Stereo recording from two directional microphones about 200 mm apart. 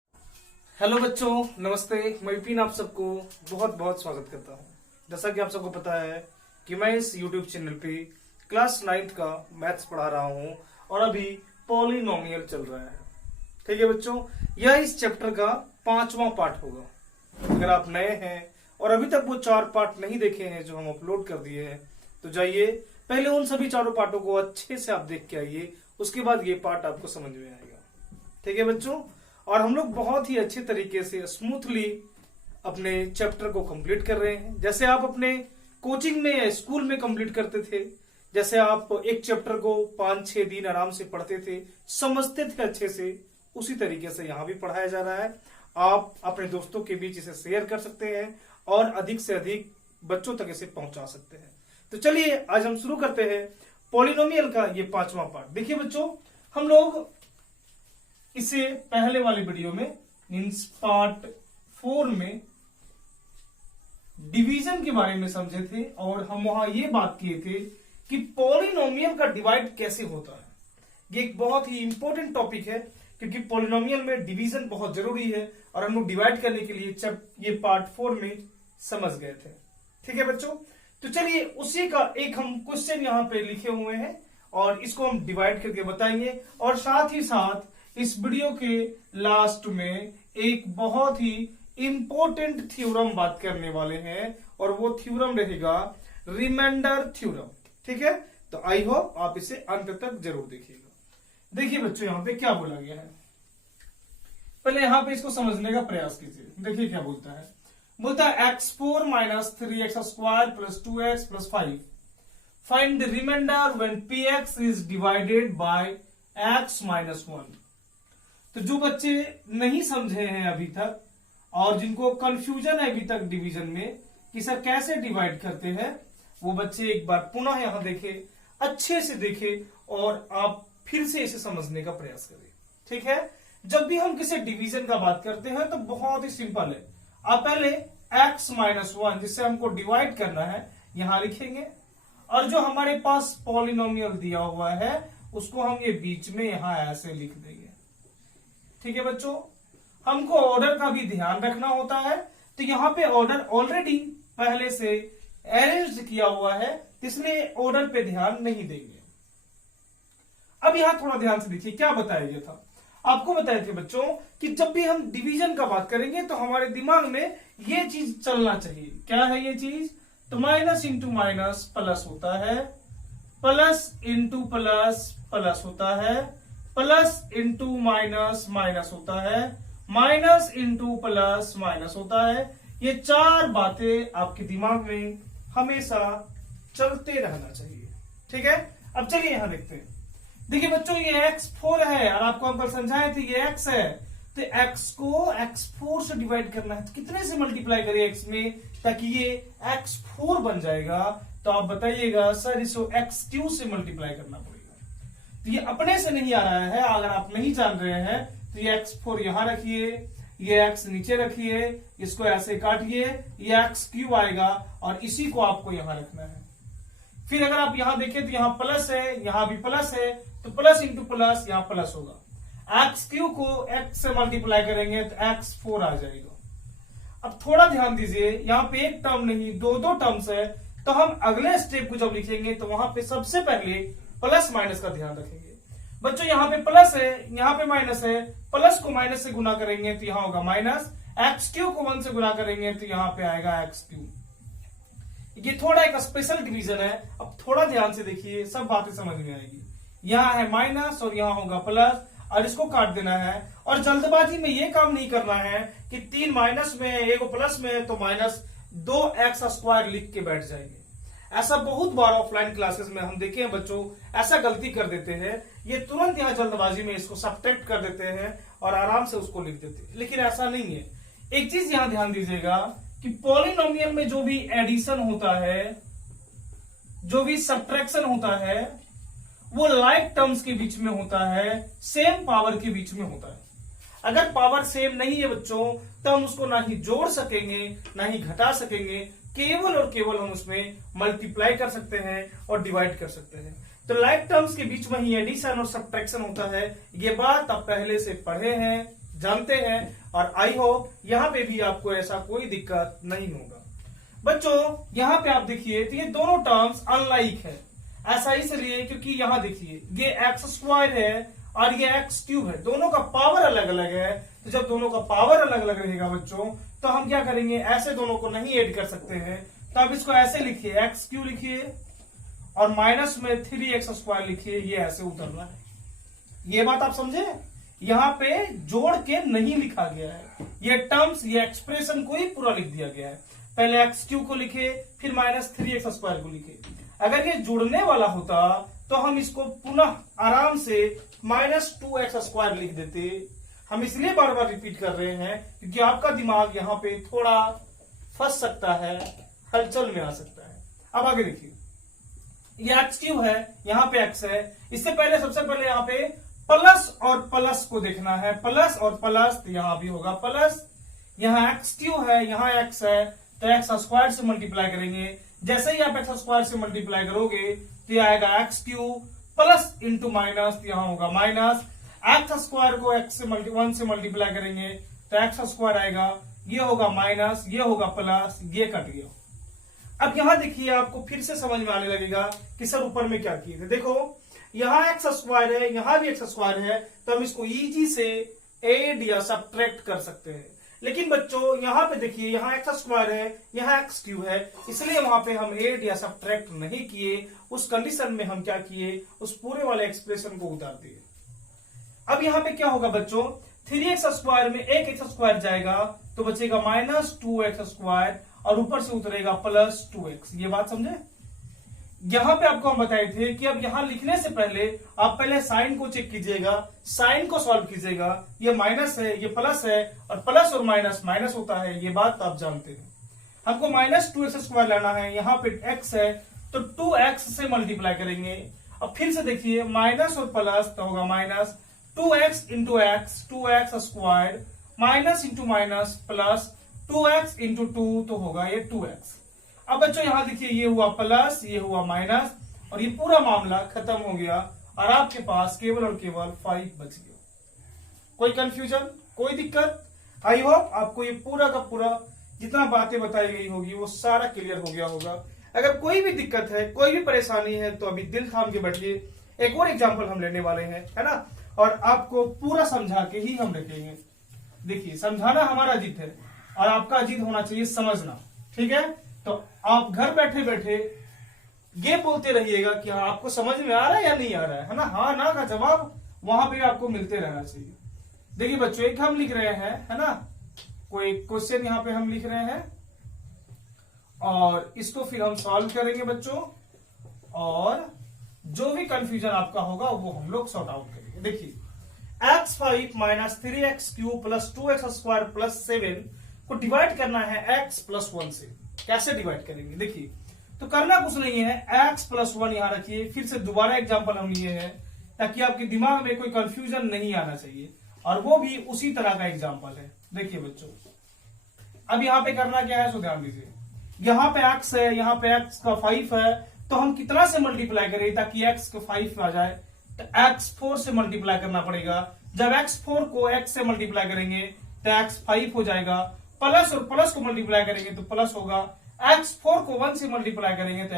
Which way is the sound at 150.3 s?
10° left (ahead or behind).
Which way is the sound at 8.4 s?
Centre (ahead or behind).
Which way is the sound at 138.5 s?
15° left (ahead or behind).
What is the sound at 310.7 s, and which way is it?
Speech, 10° left (ahead or behind).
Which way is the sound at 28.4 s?
Centre (ahead or behind).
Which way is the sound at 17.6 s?
Centre (ahead or behind).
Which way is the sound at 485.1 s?
15° left (ahead or behind).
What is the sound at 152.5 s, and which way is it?
A man's voice, 15° left (ahead or behind).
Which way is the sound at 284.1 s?
10° left (ahead or behind).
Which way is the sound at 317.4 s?
15° left (ahead or behind).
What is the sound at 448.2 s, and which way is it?
A man's voice, 20° left (ahead or behind).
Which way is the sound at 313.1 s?
15° left (ahead or behind).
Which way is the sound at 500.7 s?
15° left (ahead or behind).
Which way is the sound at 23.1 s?
Centre (ahead or behind).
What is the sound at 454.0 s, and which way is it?
Speech, 15° left (ahead or behind).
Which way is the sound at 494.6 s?
15° left (ahead or behind).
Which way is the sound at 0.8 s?
10° left (ahead or behind).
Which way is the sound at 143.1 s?
15° left (ahead or behind).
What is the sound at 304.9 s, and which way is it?
Speech, 15° left (ahead or behind).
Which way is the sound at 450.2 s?
15° left (ahead or behind).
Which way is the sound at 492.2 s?
15° left (ahead or behind).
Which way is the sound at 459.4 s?
15° left (ahead or behind).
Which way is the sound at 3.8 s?
5° right (ahead or behind).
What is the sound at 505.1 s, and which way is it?
A man's voice, 10° left (ahead or behind).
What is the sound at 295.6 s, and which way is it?
A man's voice, 10° left (ahead or behind).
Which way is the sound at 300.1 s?
15° left (ahead or behind).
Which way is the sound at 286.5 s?
15° left (ahead or behind).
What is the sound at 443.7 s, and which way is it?
Speech, 20° left (ahead or behind).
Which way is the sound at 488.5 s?
10° left (ahead or behind).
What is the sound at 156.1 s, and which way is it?
A man's voice, 20° left (ahead or behind).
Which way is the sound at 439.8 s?
10° left (ahead or behind).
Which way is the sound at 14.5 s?
Centre (ahead or behind).